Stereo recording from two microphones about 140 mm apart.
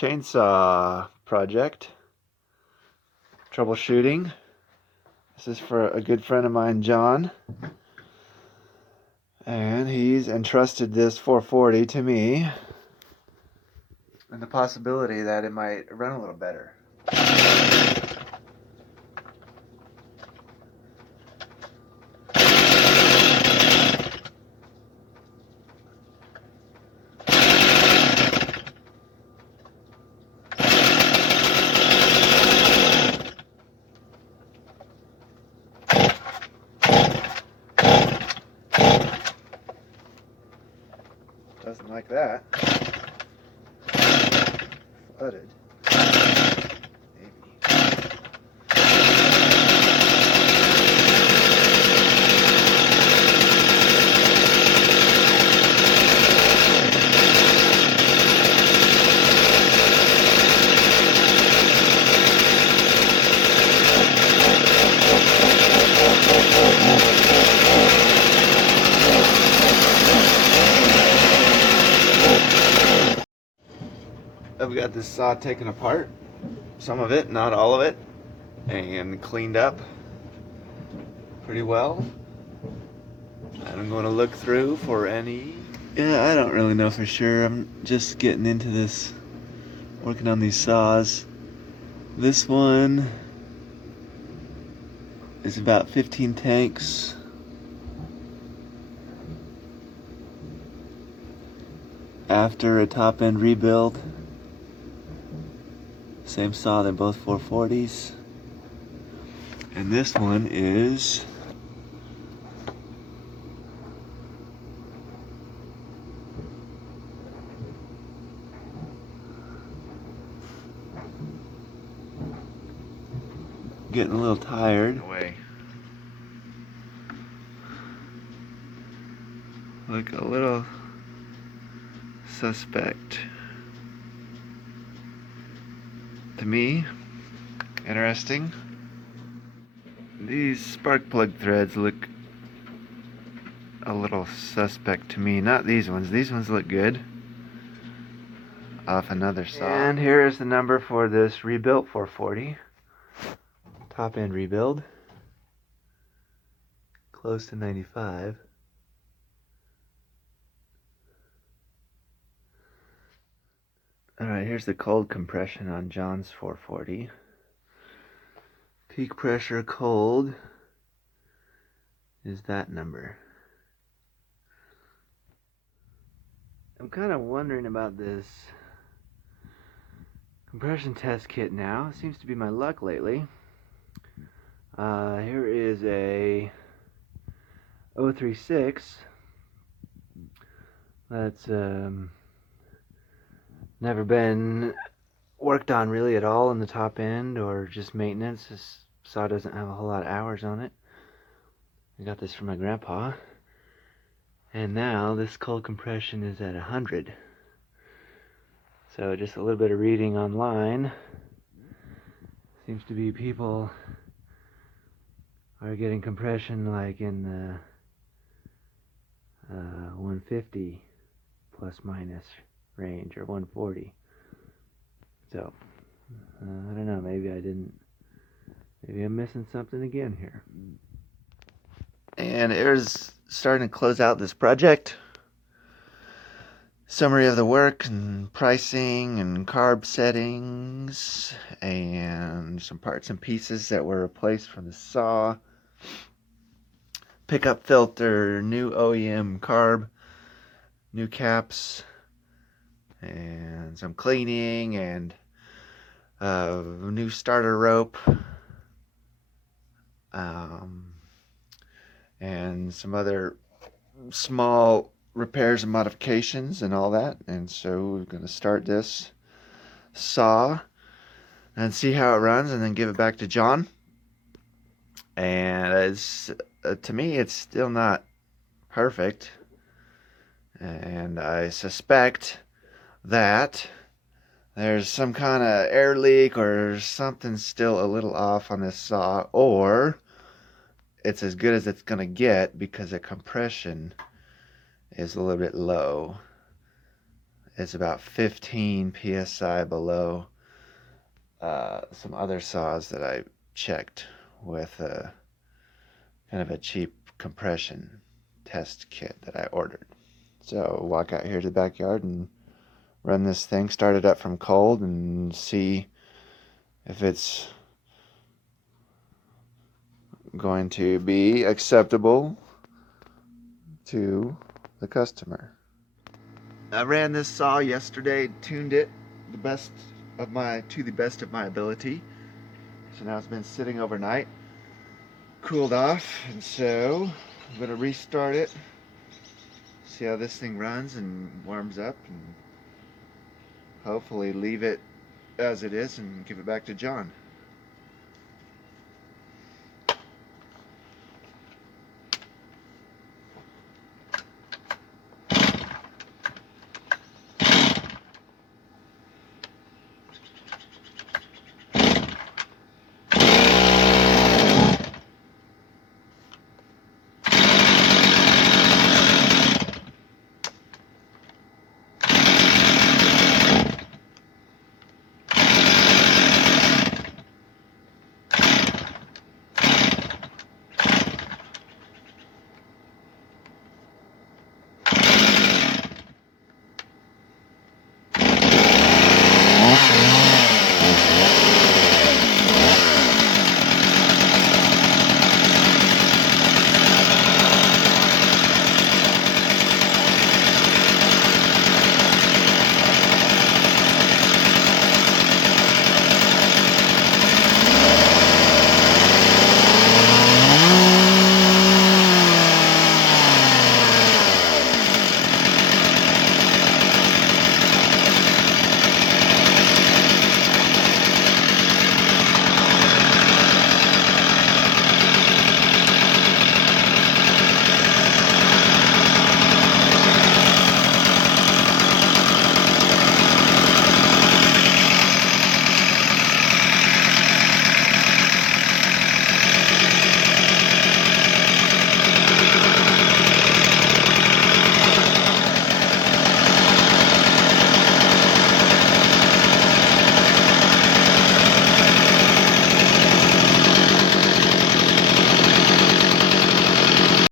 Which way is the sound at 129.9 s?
20° left (ahead or behind).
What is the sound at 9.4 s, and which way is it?
Speech, 10° left (ahead or behind).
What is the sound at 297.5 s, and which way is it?
Speech, centre (ahead or behind).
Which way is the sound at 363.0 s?
35° left (ahead or behind).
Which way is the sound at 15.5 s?
5° left (ahead or behind).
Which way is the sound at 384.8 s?
40° left (ahead or behind).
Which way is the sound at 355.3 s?
40° left (ahead or behind).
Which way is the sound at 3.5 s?
5° left (ahead or behind).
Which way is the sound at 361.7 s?
40° left (ahead or behind).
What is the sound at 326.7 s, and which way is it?
A man's voice, 20° right (ahead or behind).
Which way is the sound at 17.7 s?
30° left (ahead or behind).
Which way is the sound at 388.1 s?
40° left (ahead or behind).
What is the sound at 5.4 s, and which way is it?
Speech, centre (ahead or behind).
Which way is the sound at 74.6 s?
5° right (ahead or behind).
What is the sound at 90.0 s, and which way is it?
Speech, 15° left (ahead or behind).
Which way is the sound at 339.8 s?
10° right (ahead or behind).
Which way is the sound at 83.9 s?
5° right (ahead or behind).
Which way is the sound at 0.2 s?
5° left (ahead or behind).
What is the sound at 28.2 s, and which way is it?
Chainsaw, 35° left (ahead or behind).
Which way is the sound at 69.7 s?
25° left (ahead or behind).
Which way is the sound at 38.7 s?
40° left (ahead or behind).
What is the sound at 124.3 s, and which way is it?
Speech, 10° left (ahead or behind).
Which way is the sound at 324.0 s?
5° left (ahead or behind).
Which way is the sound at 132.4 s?
10° left (ahead or behind).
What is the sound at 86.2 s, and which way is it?
Speech, 20° left (ahead or behind).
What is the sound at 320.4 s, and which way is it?
Speech, 5° left (ahead or behind).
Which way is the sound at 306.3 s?
5° left (ahead or behind).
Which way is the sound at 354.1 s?
30° left (ahead or behind).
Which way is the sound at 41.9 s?
5° left (ahead or behind).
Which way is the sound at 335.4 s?
Centre (ahead or behind).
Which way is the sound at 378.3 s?
35° left (ahead or behind).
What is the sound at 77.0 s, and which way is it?
Speech, 5° right (ahead or behind).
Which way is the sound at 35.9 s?
35° left (ahead or behind).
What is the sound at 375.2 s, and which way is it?
Chainsaw, 35° left (ahead or behind).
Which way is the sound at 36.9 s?
35° left (ahead or behind).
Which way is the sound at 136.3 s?
10° left (ahead or behind).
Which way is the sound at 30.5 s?
35° left (ahead or behind).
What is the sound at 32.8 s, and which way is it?
Chainsaw, 30° left (ahead or behind).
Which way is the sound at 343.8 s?
5° right (ahead or behind).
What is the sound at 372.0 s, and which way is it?
Chainsaw, 40° left (ahead or behind).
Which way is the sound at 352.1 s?
25° left (ahead or behind).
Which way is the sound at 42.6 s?
35° left (ahead or behind).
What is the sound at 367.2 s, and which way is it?
Chainsaw, 35° left (ahead or behind).